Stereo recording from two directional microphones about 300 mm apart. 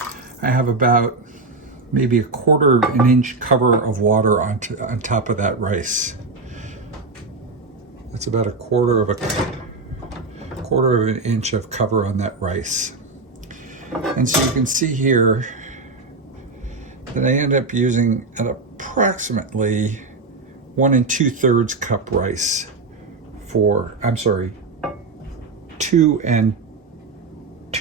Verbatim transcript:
I have about maybe a quarter of an inch cover of water on, on top of that rice. That's about a quarter of a quarter of an inch of cover on that rice. And so you can see here that I end up using an approximately one and two thirds cup rice for, I'm sorry, two and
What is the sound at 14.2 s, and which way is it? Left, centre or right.
Speech, right.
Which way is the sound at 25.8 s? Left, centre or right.
Right.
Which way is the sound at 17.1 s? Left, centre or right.
Right.